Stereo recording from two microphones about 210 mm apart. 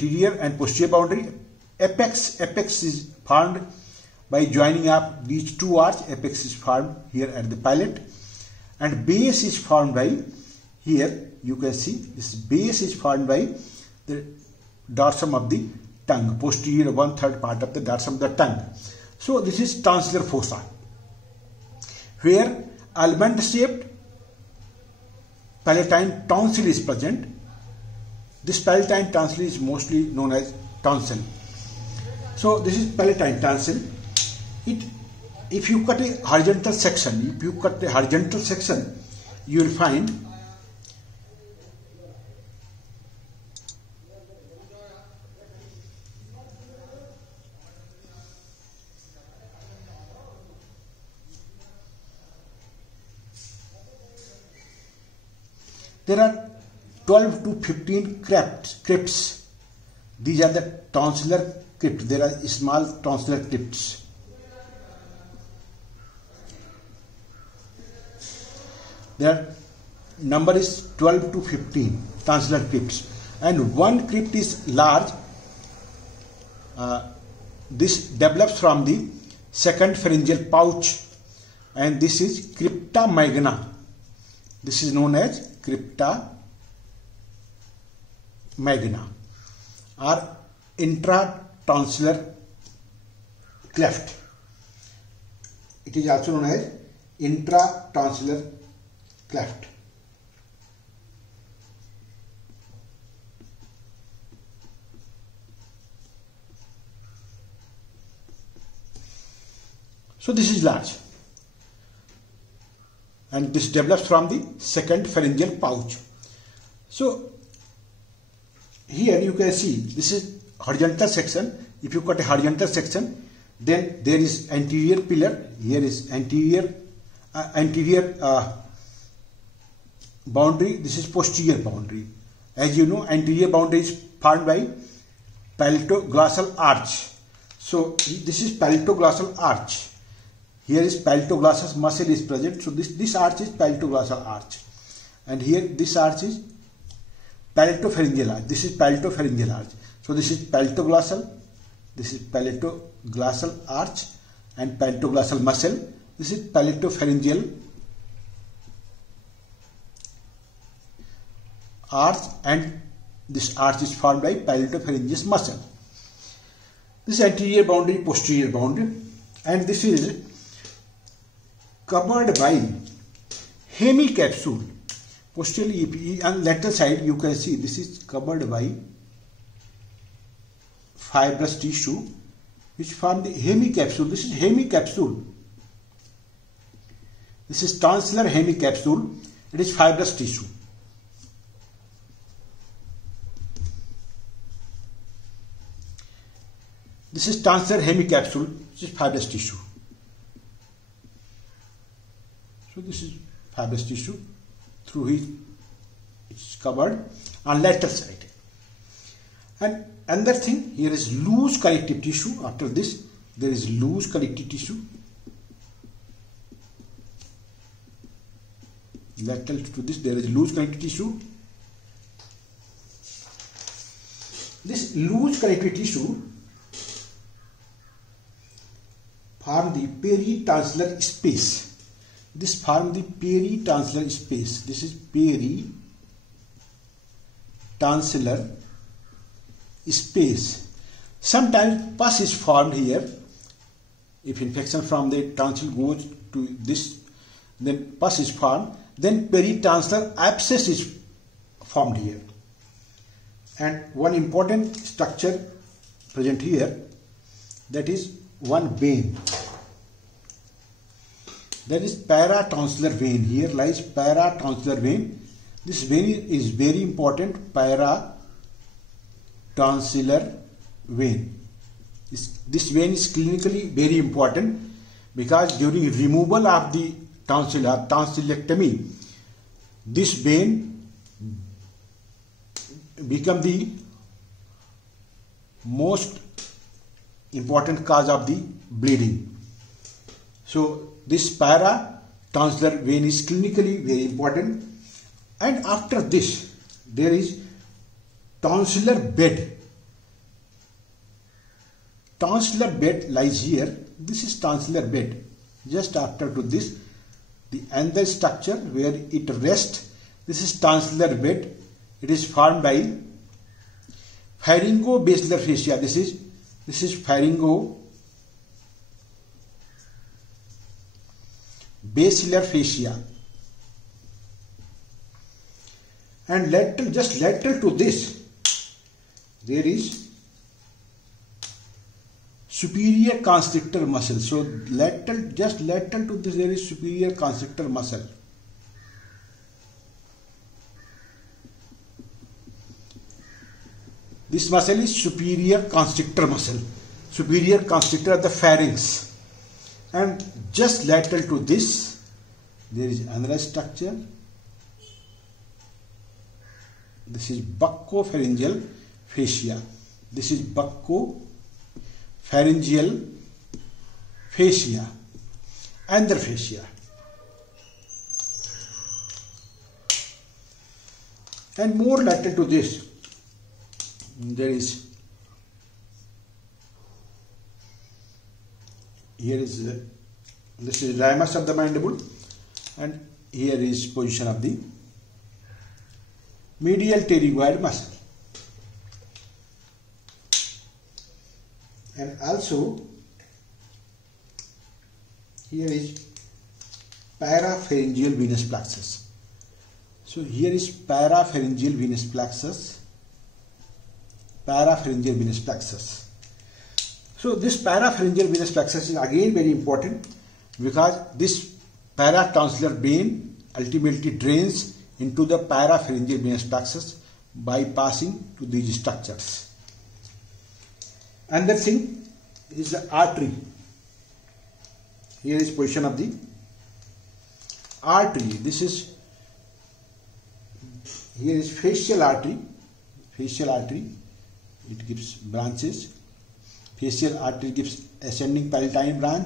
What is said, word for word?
anterior and posterior boundary. Apex, apex is formed by joining up these two arches. Apex is formed here at the pilot, and base is formed by, here you can see this base is formed by the dorsum of the tongue, posterior one third part of the dorsum of the tongue. So this is tonsillar fossa, where almond shaped palatine tonsil is present. This palatine tonsil is mostly known as tonsil. So this is palatine tonsil. It, if you cut a horizontal section, if you cut a horizontal section, you will find there are twelve to fifteen crypts. These are the tonsillar crypts. There are small tonsillar crypts. Their number is twelve to fifteen tonsillar crypts, and one crypt is large. Uh, this develops from the second pharyngeal pouch, and this is crypta magna. This is known as crypta magna or intratonsillar cleft. It is also known as intratonsillar cleft. So this is large, and this develops from the second pharyngeal pouch. So here you can see this is horizontal section. If you cut a horizontal section, then there is anterior pillar. Here is anterior uh, anterior uh, boundary. This is posterior boundary. As you know, anterior boundary is formed by palatoglossal arch. So this is palatoglossal arch. Here is palatoglossus muscle is present. So this, this arch is palatoglossal arch. And here this arch is palatopharyngeal arch. This is palatopharyngeal arch. So this is palatoglossal. This is palatoglossal arch and palatoglossal muscle. This is palatopharyngeal arch, and this arch is formed by palatopharyngeal muscle. This is anterior boundary, posterior boundary, and this is covered by hemicapsule. Posteriorly, on lateral side, you can see this is covered by fibrous tissue which form the hemicapsule. This is hemicapsule. This is tonsillar hemicapsule. It is fibrous tissue. This is tonsillar hemicapsule, which is fibrous tissue. So this is fibrous tissue through which it's covered on lateral side. And another thing, here is loose connective tissue. After this, there is loose connective tissue lateral to this. There is loose connective tissue. This loose connective tissue form the peritonsillar space. This form the peritonsillar space. This is tonsillar space. Sometimes pus is formed here. If infection from the tonsil goes to this, then pus is formed. Then peritonsillar abscess is formed here. And one important structure present here, that is one vein. That is paratonsillar vein. Here lies paratonsillar vein. This vein is very important. Paratonsillar vein. This, this vein is clinically very important because during removal of the tonsil or tonsillectomy, this vein become the most important cause of the bleeding. So this paratonsillar vein is clinically very important. And after this, there is tonsillar bed. Tonsillar bed lies here. This is tonsillar bed. Just after to this, the another structure where it rests, this is tonsillar bed. It is formed by pharyngobasilar fascia. This is this is pharyngobasilar fascia. And lateral, just lateral to this, there is superior constrictor muscle. So lateral, just lateral to this, there is superior constrictor muscle. This muscle is superior constrictor muscle, superior constrictor of the pharynx. And just lateral to this, there is another structure. This is buccopharyngeal fascia. This is buccopharyngeal fascia, another fascia. And more lateral to this, there is, here is, uh, this is ramus of the mandible, and here is position of the medial pterygoid muscle. And also, here is parapharyngeal venous plexus. So here is parapharyngeal venous plexus. Parapharyngeal venous plexus. So this parapharyngeal venous plexus is again very important because this paratonsillar vein ultimately drains into the parapharyngeal venous plexus by passing to these structures. Another thing is the artery. Here is position of the artery. This is, here is facial artery. Facial artery. It gives branches. Facial artery gives ascending palatine branch.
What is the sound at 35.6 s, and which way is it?
A man's voice, 20° left (ahead or behind).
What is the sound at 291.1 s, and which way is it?
A man's voice, 25° left (ahead or behind).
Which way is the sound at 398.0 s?
30° left (ahead or behind).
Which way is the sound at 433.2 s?
30° left (ahead or behind).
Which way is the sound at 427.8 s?
25° left (ahead or behind).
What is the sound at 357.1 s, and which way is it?
Speech, 25° left (ahead or behind).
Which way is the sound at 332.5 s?
25° left (ahead or behind).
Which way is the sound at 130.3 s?
20° left (ahead or behind).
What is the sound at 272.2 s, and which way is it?
A man's voice, 25° left (ahead or behind).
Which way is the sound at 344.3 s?
25° left (ahead or behind).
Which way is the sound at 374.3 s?
30° left (ahead or behind).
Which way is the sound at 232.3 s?
30° left (ahead or behind).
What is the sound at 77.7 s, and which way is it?
A man's voice, 20° left (ahead or behind).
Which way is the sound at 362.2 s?
25° left (ahead or behind).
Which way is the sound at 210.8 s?
25° left (ahead or behind).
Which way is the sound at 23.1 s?
15° left (ahead or behind).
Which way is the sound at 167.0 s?
20° left (ahead or behind).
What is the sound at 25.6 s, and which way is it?
Speech, 15° left (ahead or behind).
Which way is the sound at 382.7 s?
30° left (ahead or behind).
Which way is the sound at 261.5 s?
25° left (ahead or behind).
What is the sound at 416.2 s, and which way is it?
A man's voice, 20° left (ahead or behind).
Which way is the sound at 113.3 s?
25° left (ahead or behind).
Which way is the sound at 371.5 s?
20° left (ahead or behind).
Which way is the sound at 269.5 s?
25° left (ahead or behind).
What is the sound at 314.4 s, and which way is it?
A man's voice, 25° left (ahead or behind).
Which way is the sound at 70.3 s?
20° left (ahead or behind).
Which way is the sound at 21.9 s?
15° left (ahead or behind).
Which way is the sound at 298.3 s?
30° left (ahead or behind).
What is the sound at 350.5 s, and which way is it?
Speech, 20° left (ahead or behind).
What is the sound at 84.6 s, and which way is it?
A man's voice, 20° left (ahead or behind).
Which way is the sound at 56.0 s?
20° left (ahead or behind).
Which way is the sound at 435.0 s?
30° left (ahead or behind).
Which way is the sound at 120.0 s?
20° left (ahead or behind).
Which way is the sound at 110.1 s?
25° left (ahead or behind).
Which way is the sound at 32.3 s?
15° left (ahead or behind).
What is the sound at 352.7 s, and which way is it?
Speech, 25° left (ahead or behind).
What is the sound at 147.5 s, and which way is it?
A man's voice, 10° left (ahead or behind).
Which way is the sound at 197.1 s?
20° left (ahead or behind).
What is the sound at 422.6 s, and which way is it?
Speech, 5° right (ahead or behind).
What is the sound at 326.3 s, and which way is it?
A man's voice, 25° left (ahead or behind).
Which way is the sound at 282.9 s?
25° left (ahead or behind).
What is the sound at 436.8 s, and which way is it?
A man's voice, 30° left (ahead or behind).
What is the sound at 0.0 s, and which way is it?
A man's voice, 10° left (ahead or behind).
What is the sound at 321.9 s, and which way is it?
A man's voice, 20° left (ahead or behind).